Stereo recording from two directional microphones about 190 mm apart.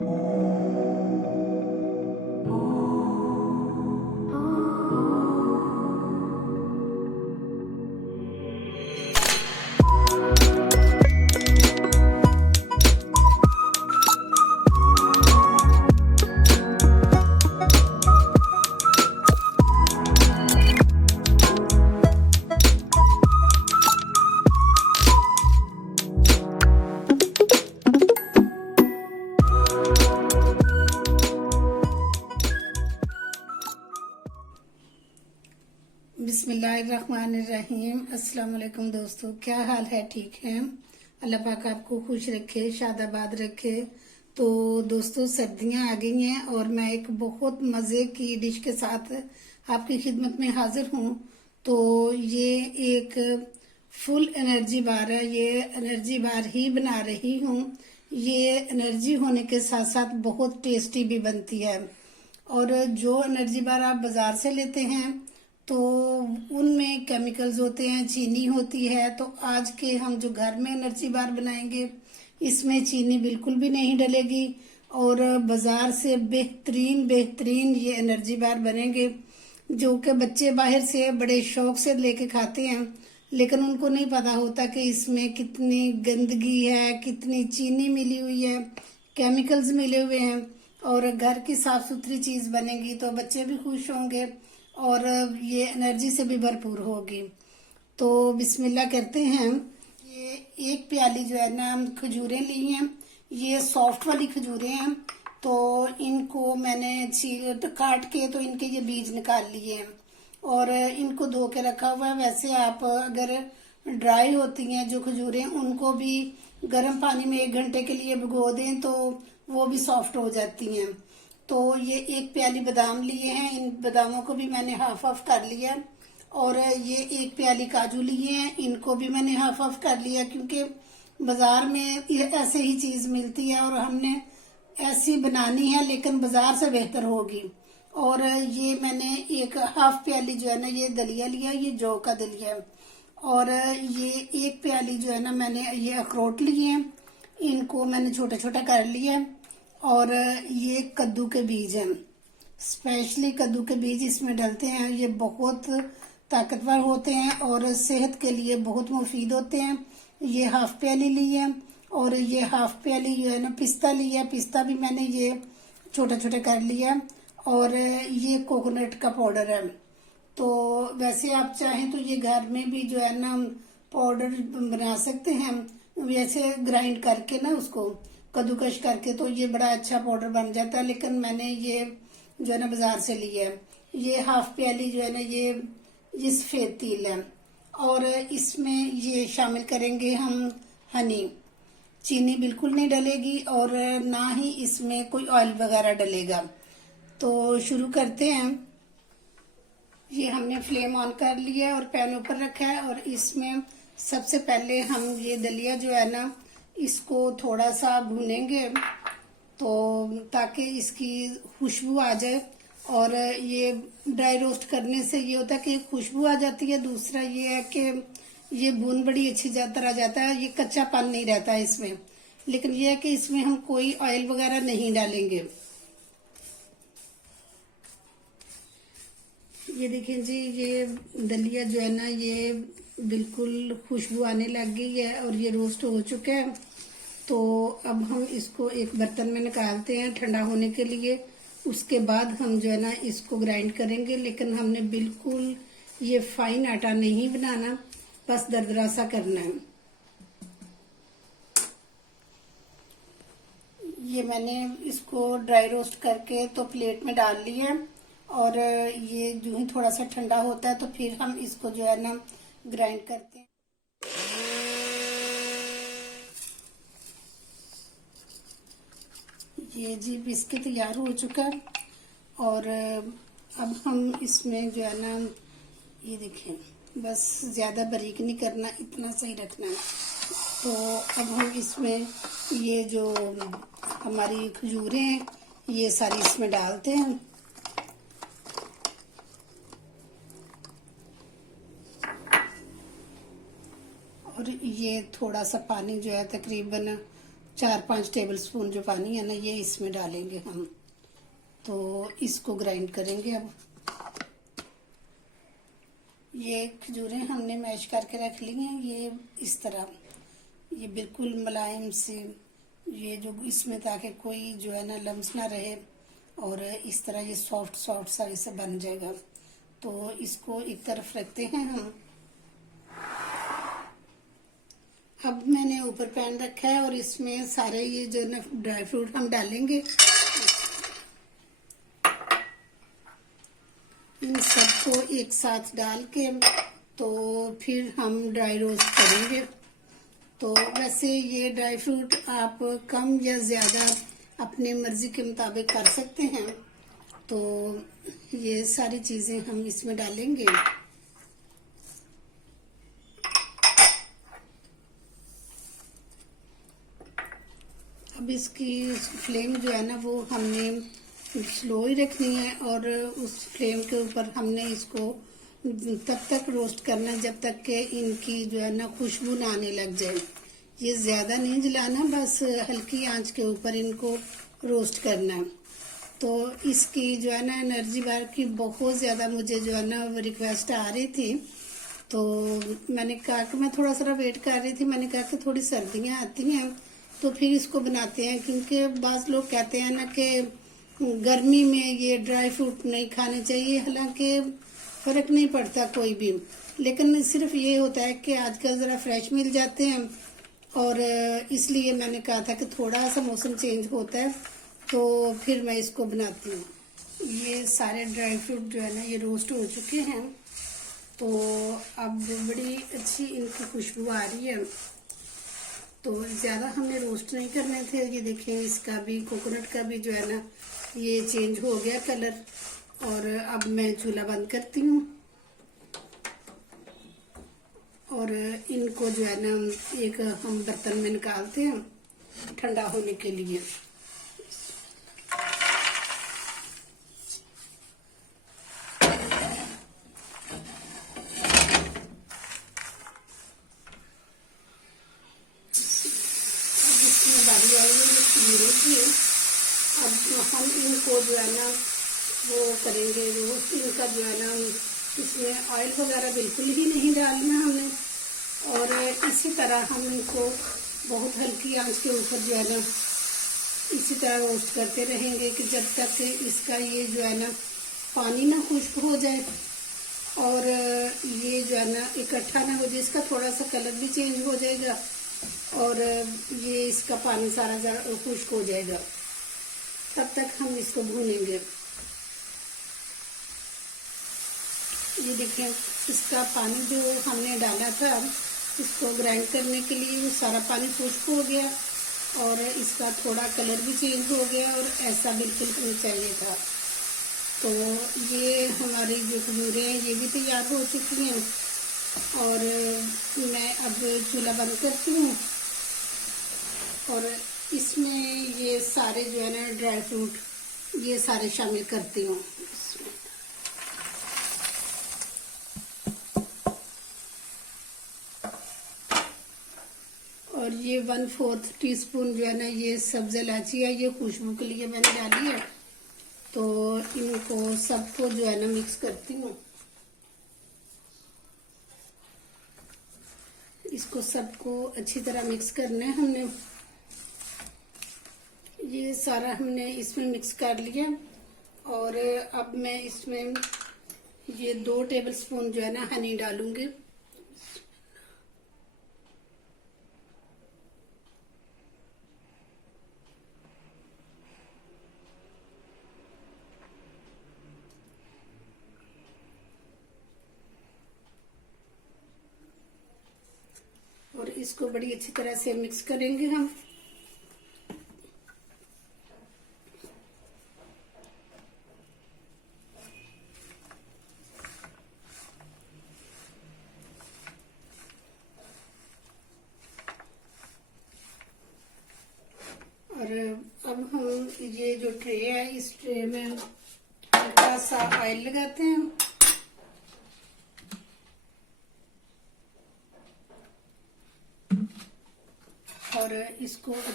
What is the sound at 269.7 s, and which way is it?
A woman's voice, 35° right (ahead or behind).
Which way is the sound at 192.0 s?
40° right (ahead or behind).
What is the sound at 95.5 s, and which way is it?
Speech, 40° right (ahead or behind).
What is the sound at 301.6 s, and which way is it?
A woman's voice, 35° right (ahead or behind).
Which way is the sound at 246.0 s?
45° right (ahead or behind).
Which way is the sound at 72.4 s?
45° right (ahead or behind).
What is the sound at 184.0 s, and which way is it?
A woman's voice, 35° right (ahead or behind).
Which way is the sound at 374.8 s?
40° right (ahead or behind).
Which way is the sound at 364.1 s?
40° right (ahead or behind).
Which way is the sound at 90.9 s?
40° right (ahead or behind).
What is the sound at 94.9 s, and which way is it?
A woman's voice, 35° right (ahead or behind).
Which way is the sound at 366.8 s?
40° right (ahead or behind).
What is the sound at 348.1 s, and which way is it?
A woman's voice, 45° right (ahead or behind).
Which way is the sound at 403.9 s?
40° right (ahead or behind).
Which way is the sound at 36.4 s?
50° right (ahead or behind).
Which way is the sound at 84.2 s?
55° right (ahead or behind).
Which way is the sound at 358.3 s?
45° right (ahead or behind).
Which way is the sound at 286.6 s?
40° right (ahead or behind).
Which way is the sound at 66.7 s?
45° right (ahead or behind).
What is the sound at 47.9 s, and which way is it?
A woman's voice, 55° right (ahead or behind).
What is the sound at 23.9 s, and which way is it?
Music, centre (ahead or behind).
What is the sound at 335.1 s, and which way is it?
A woman's voice, 45° right (ahead or behind).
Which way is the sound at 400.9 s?
40° right (ahead or behind).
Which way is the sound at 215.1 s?
40° right (ahead or behind).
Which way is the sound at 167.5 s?
35° right (ahead or behind).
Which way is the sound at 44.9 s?
55° right (ahead or behind).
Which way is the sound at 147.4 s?
35° right (ahead or behind).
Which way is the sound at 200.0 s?
45° right (ahead or behind).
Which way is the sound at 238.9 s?
50° right (ahead or behind).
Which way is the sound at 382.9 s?
45° right (ahead or behind).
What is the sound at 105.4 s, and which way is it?
Speech, 35° right (ahead or behind).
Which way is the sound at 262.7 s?
35° right (ahead or behind).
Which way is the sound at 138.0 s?
35° right (ahead or behind).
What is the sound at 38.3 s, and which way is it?
A woman's voice, 50° right (ahead or behind).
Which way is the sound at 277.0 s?
35° right (ahead or behind).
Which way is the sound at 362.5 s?
45° right (ahead or behind).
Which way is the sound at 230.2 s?
50° right (ahead or behind).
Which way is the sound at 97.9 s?
45° right (ahead or behind).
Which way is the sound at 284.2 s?
40° right (ahead or behind).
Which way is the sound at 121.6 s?
40° right (ahead or behind).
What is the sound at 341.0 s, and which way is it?
A woman's voice, 50° right (ahead or behind).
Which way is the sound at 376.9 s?
45° right (ahead or behind).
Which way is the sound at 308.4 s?
35° right (ahead or behind).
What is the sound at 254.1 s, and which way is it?
Speech, 35° right (ahead or behind).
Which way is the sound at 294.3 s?
35° right (ahead or behind).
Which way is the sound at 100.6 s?
40° right (ahead or behind).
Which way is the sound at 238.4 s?
50° right (ahead or behind).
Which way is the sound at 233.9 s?
50° right (ahead or behind).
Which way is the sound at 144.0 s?
35° right (ahead or behind).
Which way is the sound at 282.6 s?
40° right (ahead or behind).